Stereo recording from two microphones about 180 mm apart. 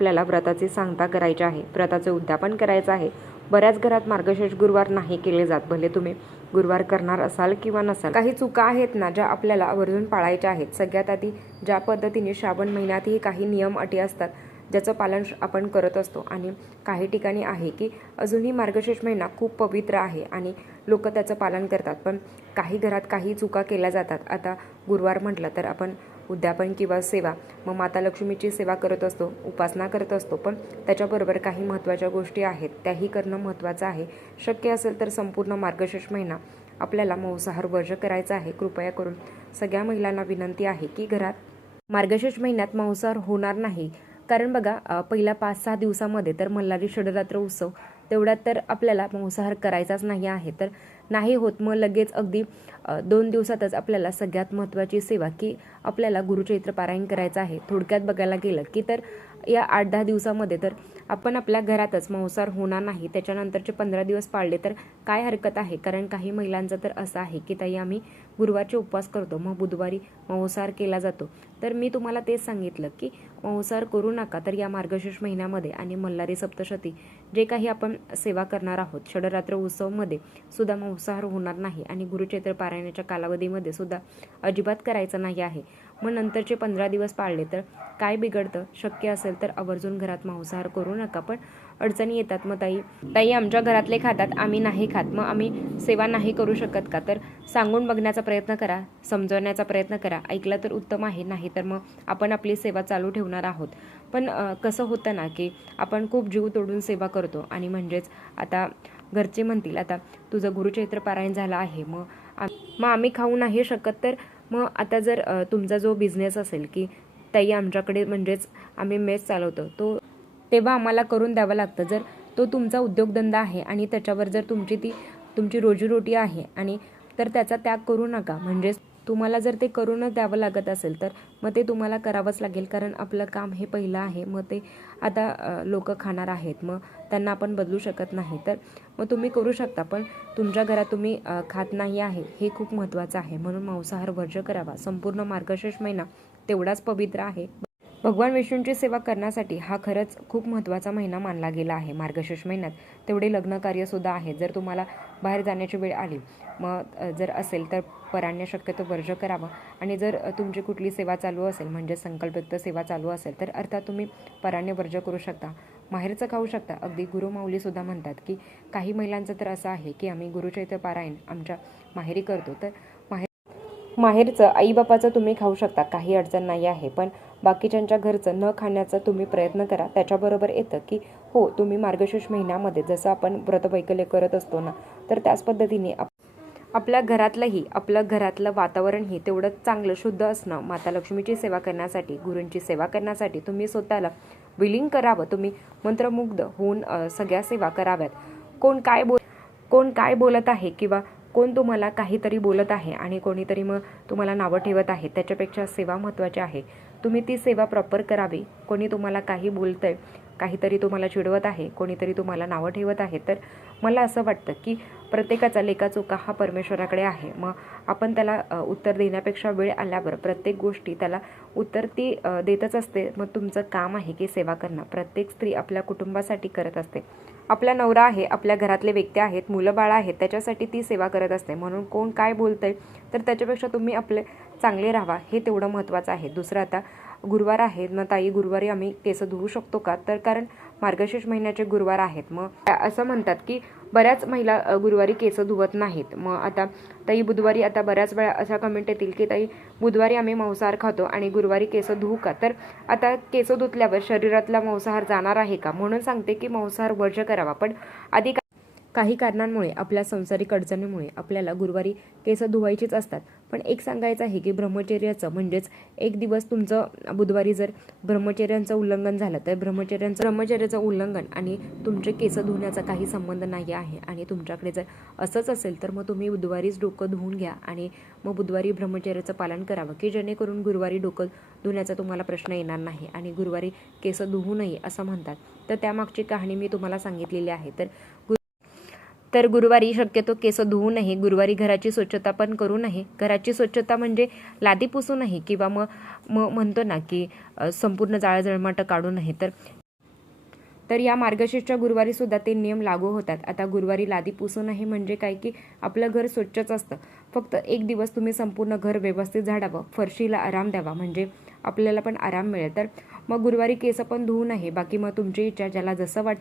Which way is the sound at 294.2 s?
50° left (ahead or behind).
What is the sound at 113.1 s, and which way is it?
A woman's voice, 5° right (ahead or behind).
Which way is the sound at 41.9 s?
15° right (ahead or behind).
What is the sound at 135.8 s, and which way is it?
A woman's voice, 10° right (ahead or behind).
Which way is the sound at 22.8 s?
5° right (ahead or behind).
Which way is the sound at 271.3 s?
15° right (ahead or behind).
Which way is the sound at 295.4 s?
Centre (ahead or behind).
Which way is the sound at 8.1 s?
15° right (ahead or behind).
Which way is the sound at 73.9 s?
5° right (ahead or behind).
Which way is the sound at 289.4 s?
Centre (ahead or behind).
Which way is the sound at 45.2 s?
10° right (ahead or behind).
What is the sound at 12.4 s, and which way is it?
A woman's voice, 10° right (ahead or behind).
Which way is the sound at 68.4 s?
5° right (ahead or behind).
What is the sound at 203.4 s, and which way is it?
A woman's voice, centre (ahead or behind).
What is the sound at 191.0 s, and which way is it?
A woman's voice, 10° right (ahead or behind).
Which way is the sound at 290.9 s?
45° left (ahead or behind).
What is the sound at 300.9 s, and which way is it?
A woman's voice, centre (ahead or behind).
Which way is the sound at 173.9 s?
10° right (ahead or behind).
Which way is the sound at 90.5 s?
5° right (ahead or behind).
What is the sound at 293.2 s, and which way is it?
Speech, 50° left (ahead or behind).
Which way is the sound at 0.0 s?
5° right (ahead or behind).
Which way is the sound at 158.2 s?
Centre (ahead or behind).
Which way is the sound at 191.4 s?
5° left (ahead or behind).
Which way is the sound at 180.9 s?
10° right (ahead or behind).